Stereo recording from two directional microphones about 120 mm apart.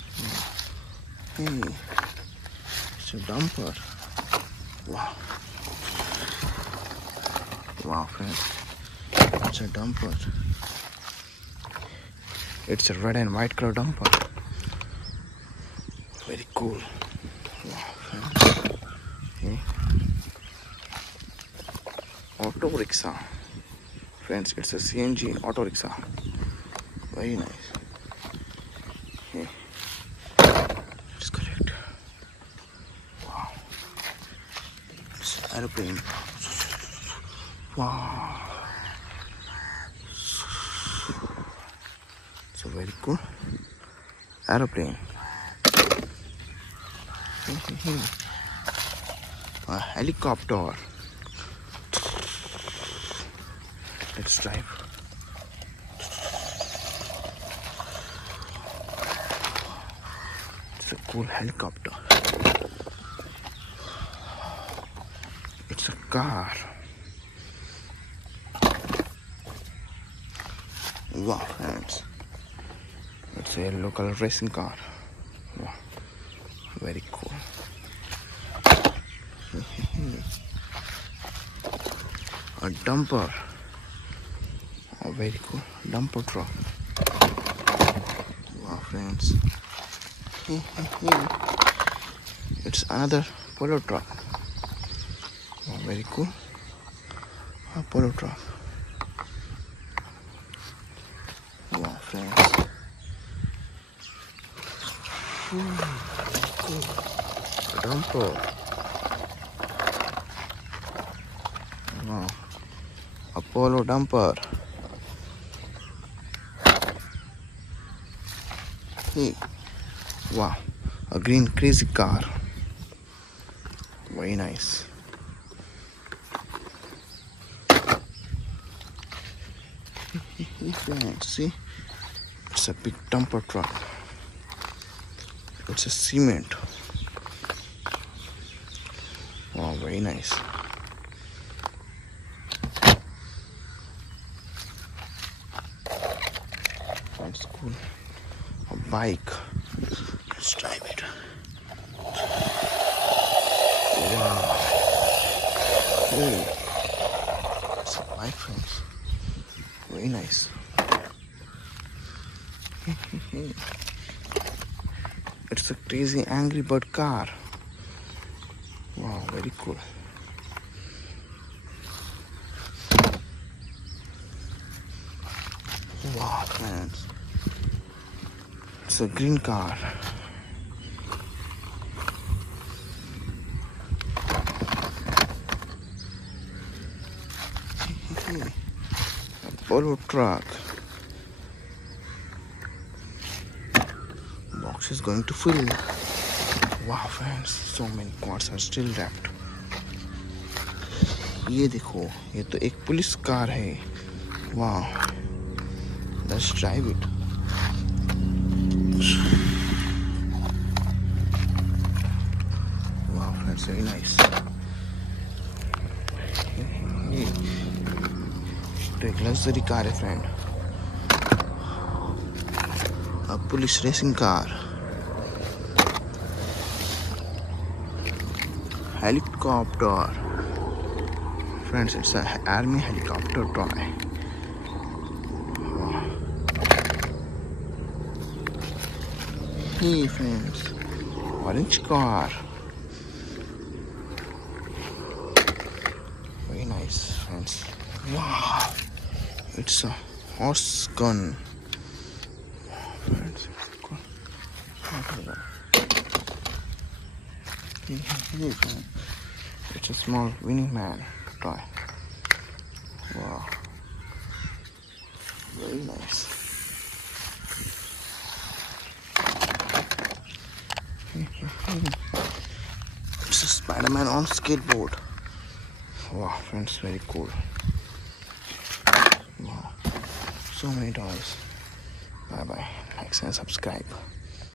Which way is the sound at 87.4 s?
25° right (ahead or behind).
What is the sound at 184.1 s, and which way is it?
Clip-clop, 30° right (ahead or behind).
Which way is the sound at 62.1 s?
45° right (ahead or behind).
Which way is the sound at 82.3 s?
5° right (ahead or behind).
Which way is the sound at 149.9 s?
Centre (ahead or behind).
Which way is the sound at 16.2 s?
10° right (ahead or behind).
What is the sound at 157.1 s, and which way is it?
Vehicle, 25° right (ahead or behind).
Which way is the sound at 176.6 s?
25° left (ahead or behind).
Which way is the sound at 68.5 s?
50° right (ahead or behind).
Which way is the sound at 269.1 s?
40° right (ahead or behind).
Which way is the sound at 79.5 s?
Centre (ahead or behind).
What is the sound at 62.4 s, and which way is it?
Vehicle, 25° right (ahead or behind).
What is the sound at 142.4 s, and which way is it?
Power windows, 45° right (ahead or behind).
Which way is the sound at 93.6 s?
20° right (ahead or behind).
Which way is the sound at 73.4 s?
15° right (ahead or behind).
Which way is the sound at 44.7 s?
15° right (ahead or behind).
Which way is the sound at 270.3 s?
Centre (ahead or behind).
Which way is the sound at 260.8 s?
15° right (ahead or behind).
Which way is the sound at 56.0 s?
5° right (ahead or behind).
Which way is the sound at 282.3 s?
15° left (ahead or behind).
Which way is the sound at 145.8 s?
30° right (ahead or behind).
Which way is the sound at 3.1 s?
10° right (ahead or behind).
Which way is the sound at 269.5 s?
40° right (ahead or behind).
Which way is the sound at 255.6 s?
45° right (ahead or behind).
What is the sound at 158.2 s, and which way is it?
Dog, 5° right (ahead or behind).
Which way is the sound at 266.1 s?
15° right (ahead or behind).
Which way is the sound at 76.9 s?
10° right (ahead or behind).